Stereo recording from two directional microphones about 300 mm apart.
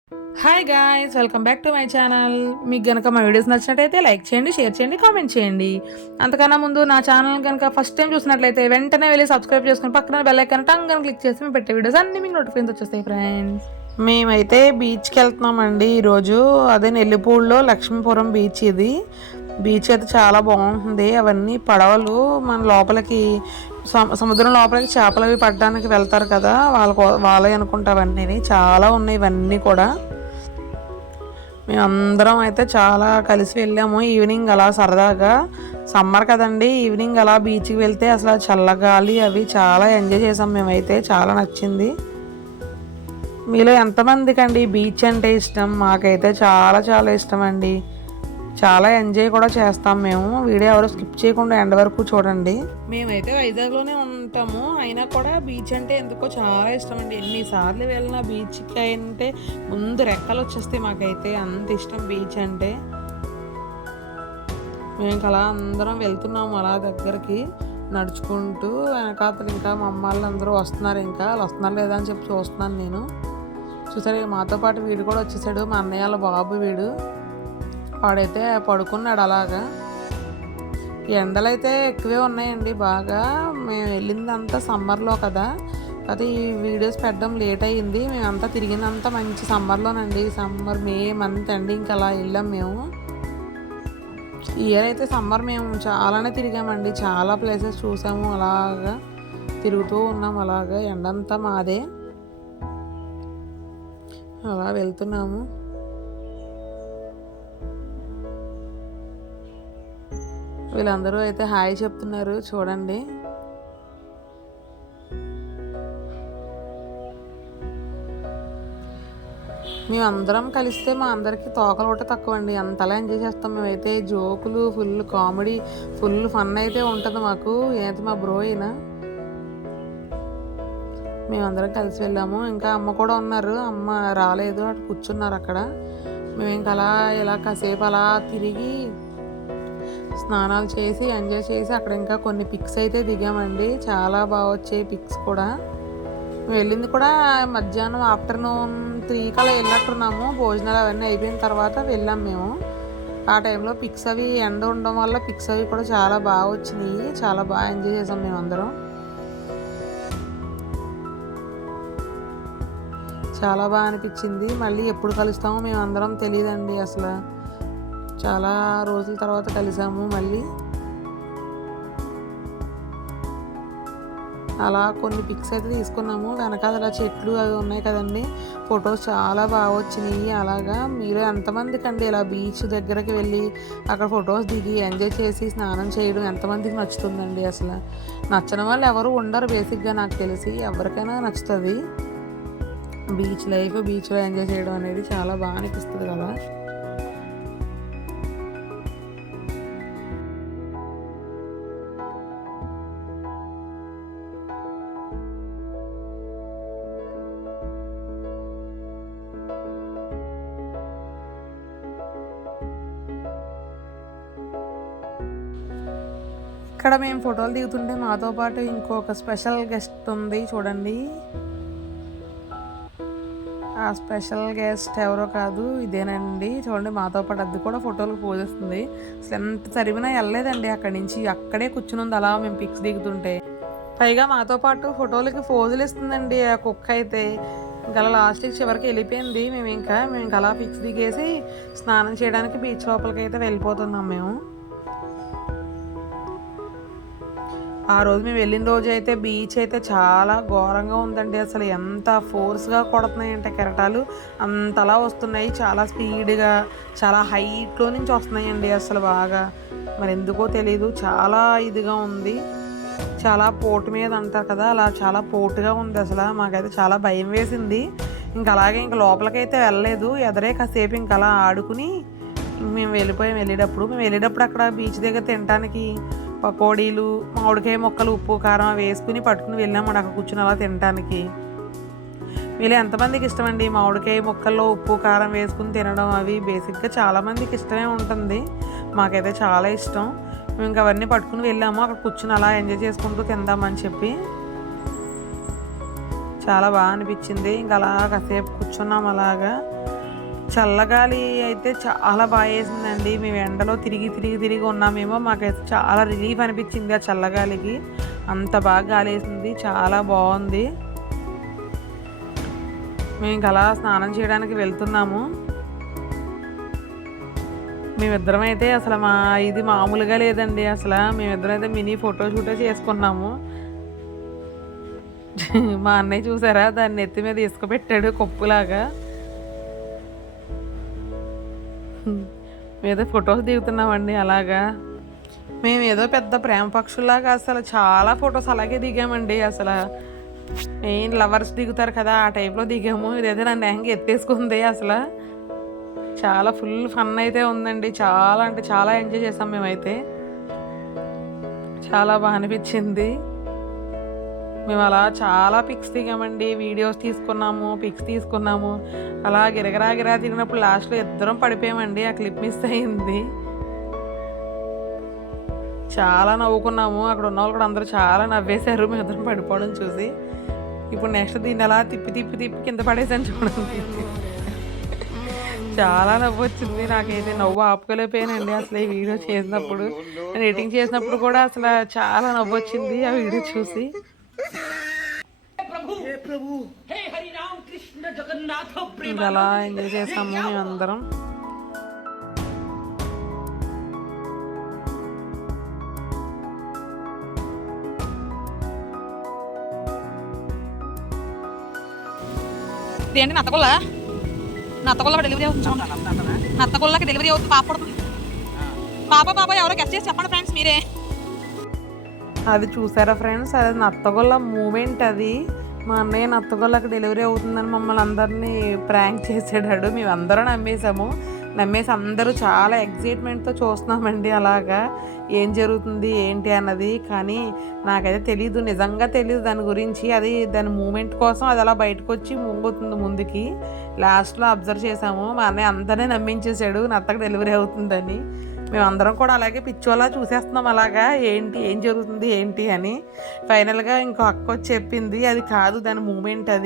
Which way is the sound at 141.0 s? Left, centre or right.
Centre.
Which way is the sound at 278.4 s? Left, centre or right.
Centre.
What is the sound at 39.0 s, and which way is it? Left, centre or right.
Speech, right.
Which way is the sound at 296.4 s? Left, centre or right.
Centre.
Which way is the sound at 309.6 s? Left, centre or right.
Right.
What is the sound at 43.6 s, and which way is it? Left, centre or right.
Speech, right.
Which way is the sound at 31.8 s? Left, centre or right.
Centre.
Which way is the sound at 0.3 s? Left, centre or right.
Right.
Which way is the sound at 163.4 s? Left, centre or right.
Centre.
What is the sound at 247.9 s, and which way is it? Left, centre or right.
Speech, centre.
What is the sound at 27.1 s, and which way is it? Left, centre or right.
Speech, centre.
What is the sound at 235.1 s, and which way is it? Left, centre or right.
Speech, centre.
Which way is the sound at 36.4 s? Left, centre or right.
Centre.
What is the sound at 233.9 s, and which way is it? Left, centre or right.
Speech, centre.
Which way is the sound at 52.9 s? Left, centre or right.
Right.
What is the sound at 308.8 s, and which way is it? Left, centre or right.
Speech, centre.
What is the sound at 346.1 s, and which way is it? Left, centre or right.
A woman's voice, centre.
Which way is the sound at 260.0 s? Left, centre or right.
Centre.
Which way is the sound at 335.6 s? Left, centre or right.
Centre.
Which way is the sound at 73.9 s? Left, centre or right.
Centre.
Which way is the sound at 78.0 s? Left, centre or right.
Centre.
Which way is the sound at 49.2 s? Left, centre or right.
Right.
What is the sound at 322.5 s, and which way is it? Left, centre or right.
Speech, centre.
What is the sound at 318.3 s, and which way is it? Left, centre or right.
Music, centre.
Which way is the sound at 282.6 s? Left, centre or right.
Centre.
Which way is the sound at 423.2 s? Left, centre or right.
Centre.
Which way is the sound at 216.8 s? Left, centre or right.
Centre.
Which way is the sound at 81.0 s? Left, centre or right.
Centre.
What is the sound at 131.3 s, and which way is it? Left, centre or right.
A woman's voice, centre.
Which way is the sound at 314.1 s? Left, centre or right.
Centre.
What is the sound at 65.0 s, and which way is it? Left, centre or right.
Speech, right.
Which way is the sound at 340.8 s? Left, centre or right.
Centre.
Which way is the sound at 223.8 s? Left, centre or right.
Centre.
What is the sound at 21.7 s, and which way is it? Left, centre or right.
Speech, right.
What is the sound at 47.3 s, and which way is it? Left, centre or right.
Speech, right.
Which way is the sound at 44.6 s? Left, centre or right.
Centre.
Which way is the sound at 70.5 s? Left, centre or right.
Centre.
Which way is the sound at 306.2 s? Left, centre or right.
Centre.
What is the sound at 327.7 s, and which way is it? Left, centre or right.
Speech, right.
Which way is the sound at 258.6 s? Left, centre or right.
Centre.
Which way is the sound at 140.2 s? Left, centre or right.
Centre.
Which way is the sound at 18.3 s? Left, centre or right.
Centre.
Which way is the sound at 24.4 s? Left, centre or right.
Right.